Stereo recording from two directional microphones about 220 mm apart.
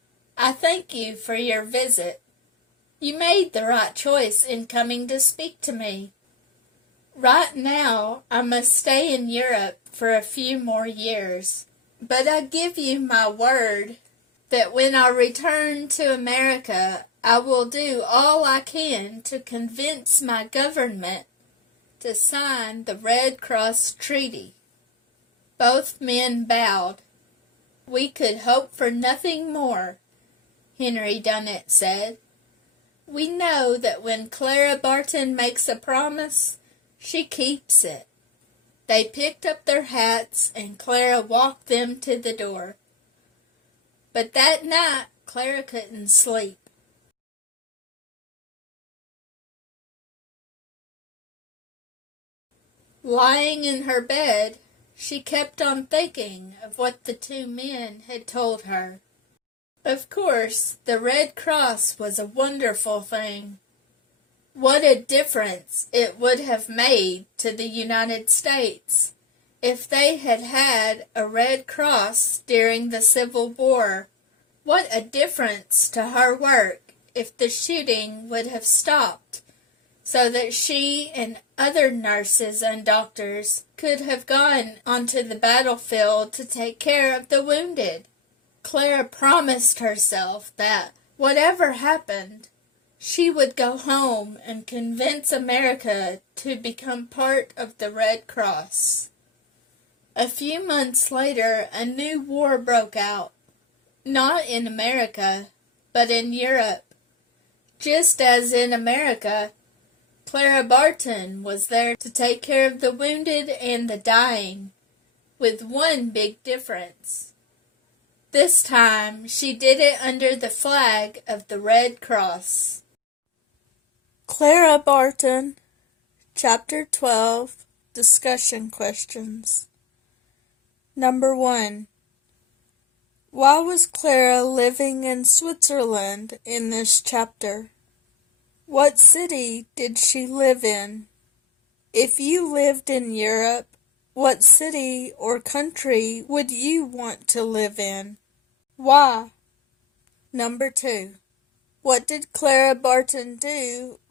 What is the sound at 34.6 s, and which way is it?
Speech, 55° left (ahead or behind).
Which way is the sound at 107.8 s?
35° left (ahead or behind).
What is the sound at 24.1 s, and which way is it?
Speech, 55° left (ahead or behind).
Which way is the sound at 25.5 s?
35° left (ahead or behind).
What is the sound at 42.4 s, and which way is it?
A woman's voice, 40° left (ahead or behind).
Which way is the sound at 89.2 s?
60° left (ahead or behind).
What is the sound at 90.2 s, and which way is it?
A woman's voice, 35° left (ahead or behind).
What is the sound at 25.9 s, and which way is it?
Speech, 60° left (ahead or behind).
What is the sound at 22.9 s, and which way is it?
A woman's voice, 35° left (ahead or behind).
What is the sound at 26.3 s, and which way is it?
A woman's voice, 35° left (ahead or behind).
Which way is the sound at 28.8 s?
60° left (ahead or behind).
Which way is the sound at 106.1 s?
55° left (ahead or behind).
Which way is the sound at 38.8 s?
35° left (ahead or behind).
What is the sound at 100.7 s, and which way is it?
A woman's voice, 35° left (ahead or behind).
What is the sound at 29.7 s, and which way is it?
A woman's voice, 35° left (ahead or behind).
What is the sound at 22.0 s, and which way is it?
Speech, 55° left (ahead or behind).